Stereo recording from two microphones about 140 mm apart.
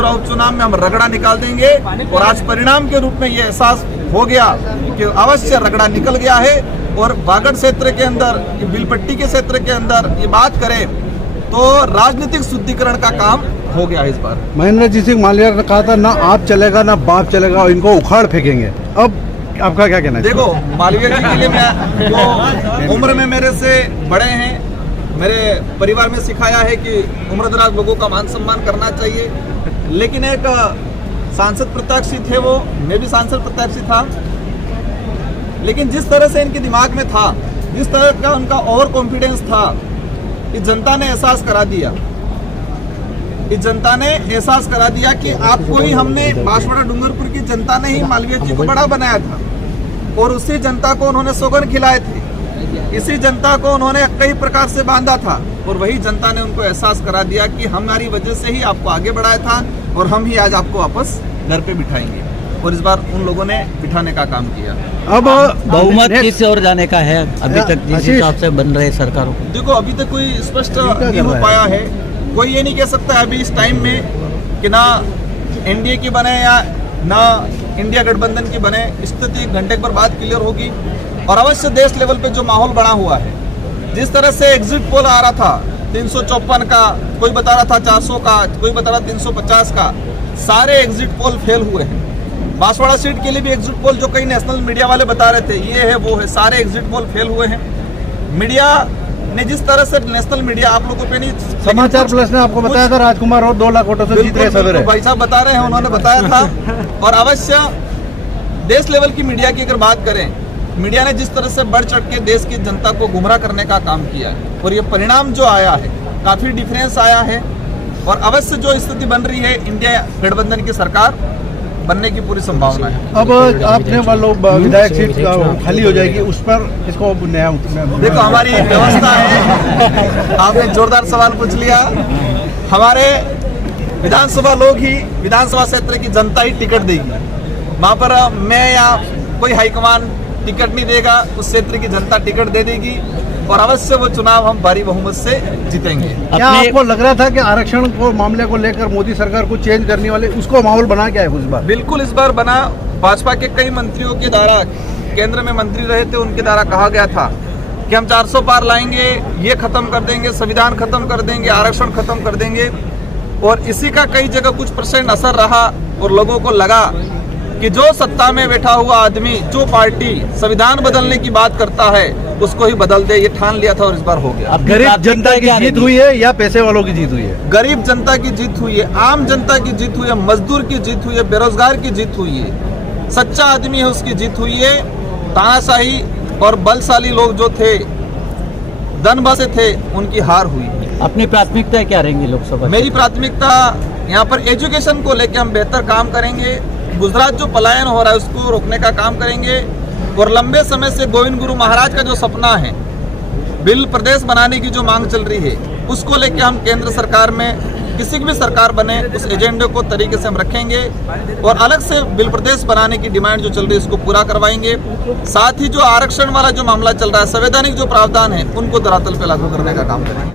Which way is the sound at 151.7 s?
10° right (ahead or behind).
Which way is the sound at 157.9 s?
15° right (ahead or behind).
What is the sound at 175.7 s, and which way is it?
Speech, 10° left (ahead or behind).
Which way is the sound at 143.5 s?
25° right (ahead or behind).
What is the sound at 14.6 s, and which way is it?
A man's voice, 30° left (ahead or behind).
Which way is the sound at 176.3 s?
10° left (ahead or behind).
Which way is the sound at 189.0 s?
30° right (ahead or behind).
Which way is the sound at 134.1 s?
25° right (ahead or behind).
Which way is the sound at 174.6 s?
10° left (ahead or behind).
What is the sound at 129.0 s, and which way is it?
Speech, 25° right (ahead or behind).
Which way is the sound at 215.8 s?
25° right (ahead or behind).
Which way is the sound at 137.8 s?
25° right (ahead or behind).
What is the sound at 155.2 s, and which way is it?
Speech, 30° right (ahead or behind).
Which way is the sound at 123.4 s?
30° right (ahead or behind).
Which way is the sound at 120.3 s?
25° right (ahead or behind).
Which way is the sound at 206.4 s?
30° right (ahead or behind).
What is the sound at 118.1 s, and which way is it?
Speech, 25° right (ahead or behind).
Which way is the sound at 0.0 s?
15° right (ahead or behind).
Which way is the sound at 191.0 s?
45° left (ahead or behind).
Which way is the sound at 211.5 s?
30° right (ahead or behind).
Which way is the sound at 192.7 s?
30° right (ahead or behind).